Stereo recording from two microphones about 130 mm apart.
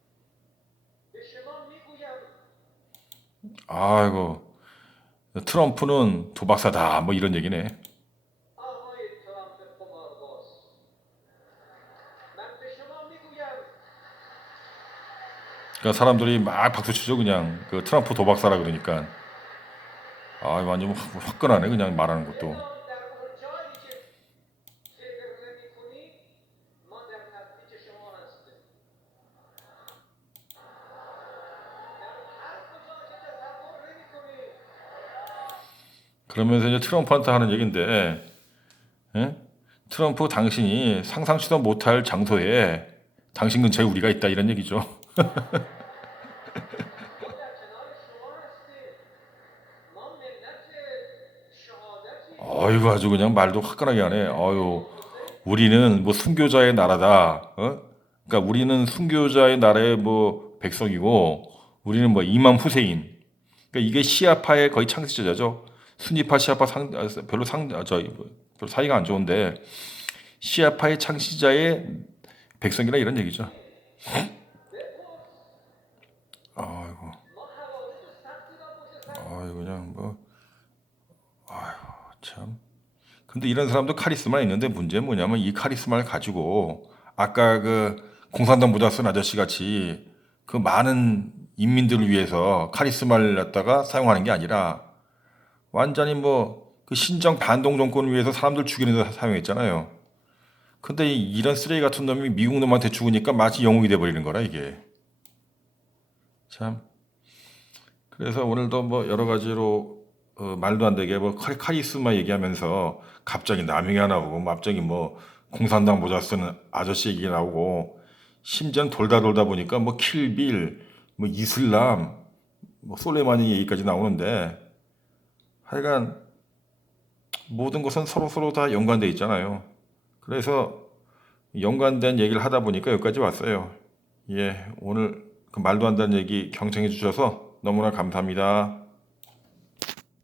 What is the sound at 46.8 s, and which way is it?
Music, 5° left (ahead or behind).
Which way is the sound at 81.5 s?
Centre (ahead or behind).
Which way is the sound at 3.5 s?
5° left (ahead or behind).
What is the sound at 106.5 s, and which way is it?
Speech, centre (ahead or behind).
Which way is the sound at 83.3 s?
5° left (ahead or behind).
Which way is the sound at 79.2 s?
5° left (ahead or behind).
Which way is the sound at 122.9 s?
30° left (ahead or behind).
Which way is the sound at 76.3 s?
10° left (ahead or behind).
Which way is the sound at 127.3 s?
5° left (ahead or behind).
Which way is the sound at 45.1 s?
5° left (ahead or behind).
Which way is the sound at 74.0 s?
10° left (ahead or behind).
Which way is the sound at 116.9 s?
5° left (ahead or behind).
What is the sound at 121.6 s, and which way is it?
Speech, 10° left (ahead or behind).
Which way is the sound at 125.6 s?
15° left (ahead or behind).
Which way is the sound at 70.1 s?
5° left (ahead or behind).